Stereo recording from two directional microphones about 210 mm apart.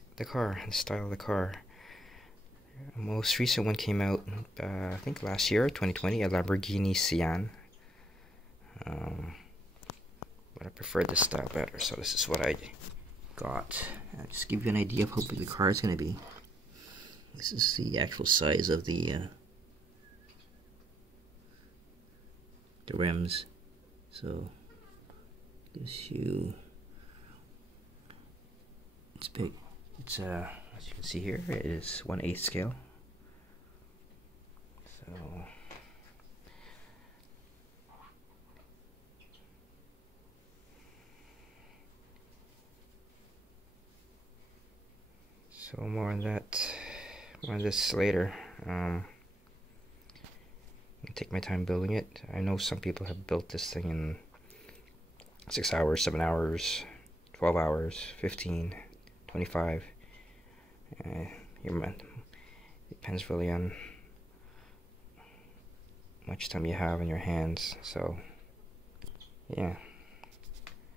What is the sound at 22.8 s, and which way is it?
Speech, 25° right (ahead or behind).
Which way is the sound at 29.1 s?
25° right (ahead or behind).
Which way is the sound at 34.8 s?
10° left (ahead or behind).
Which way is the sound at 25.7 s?
30° right (ahead or behind).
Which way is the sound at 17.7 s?
20° right (ahead or behind).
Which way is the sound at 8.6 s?
Centre (ahead or behind).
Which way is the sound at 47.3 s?
Centre (ahead or behind).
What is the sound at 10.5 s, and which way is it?
Speech, 5° right (ahead or behind).